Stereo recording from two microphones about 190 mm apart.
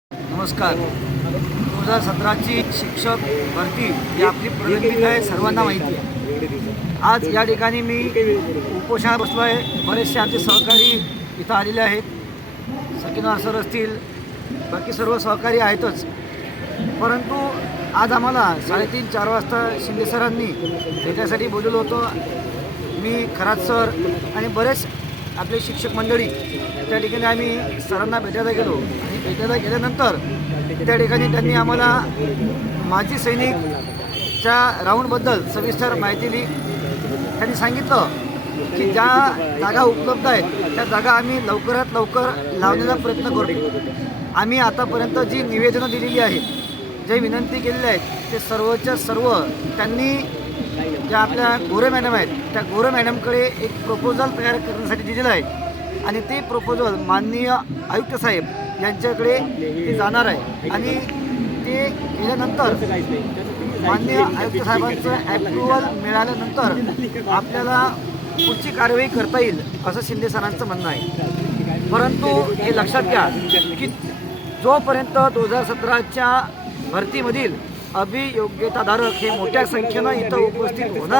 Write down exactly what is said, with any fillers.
नमस्कार. दोन हजार सतराची शिक्षक भरती ही आपली प्रलंबित आहे, सर्वांना माहिती आहे. आज या ठिकाणी मी उपोषणात बसलो आहे. बरेचसे आमचे सहकारी इथं आलेले आहेत. सकीना सर असतील, बाकी सर्व सहकारी आहेतच. परंतु आज आम्हाला साडेतीन चार वाजता शिंदे सरांनी त्याच्यासाठी बोलवलं होतं. मी खरात सर आणि बरेच आपले शिक्षक मंडळी त्या ठिकाणी आम्ही सरांना भेटायला गेलो आणि भेटायला गेल्यानंतर त्या ठिकाणी त्यांनी आम्हाला माजी सैनिकच्या राऊंडबद्दल सविस्तर माहिती दिली. त्यांनी सांगितलं की ज्या जागा उपलब्ध आहेत त्या जागा आम्ही लवकरात लवकर लावण्याचा प्रयत्न करतो. आम्ही आतापर्यंत जी निवेदनं दिलेली आहेत, जे विनंती केलेल्या आहेत, ते सर्वच्या सर्व त्यांनी ज्या आपल्या गोरे मॅडम आहेत त्या गोरे मॅडमकडे एक प्रपोजल तयार करण्यासाठी दिलेलं आहे आणि ते प्रपोजल माननीय आयुक्त साहेब यांच्याकडे ते जाणार आहे आणि ते गेल्यानंतर माननीय आयुक्त साहेबांचं ॲप्रुव्हल मिळाल्यानंतर आपल्याला पुढची कार्यवाही करता येईल असं शिंदे सरांचं म्हणणं आहे. परंतु हे लक्षात घ्या की जोपर्यंत दोन हजार सतराच्या भरतीमधील अभियोग्यताधारक हे मोठ्या संख्येनं इथं उपस्थित होणार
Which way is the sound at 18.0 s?
20° left (ahead or behind).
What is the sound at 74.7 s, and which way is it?
Speech, 5° left (ahead or behind).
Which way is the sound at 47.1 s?
15° left (ahead or behind).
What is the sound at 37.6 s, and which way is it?
Speech, 15° left (ahead or behind).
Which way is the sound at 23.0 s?
15° left (ahead or behind).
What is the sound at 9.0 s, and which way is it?
Speech, 5° left (ahead or behind).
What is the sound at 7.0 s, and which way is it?
Speech, 10° left (ahead or behind).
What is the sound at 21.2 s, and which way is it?
Speech, 15° left (ahead or behind).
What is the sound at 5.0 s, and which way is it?
Speech, 10° left (ahead or behind).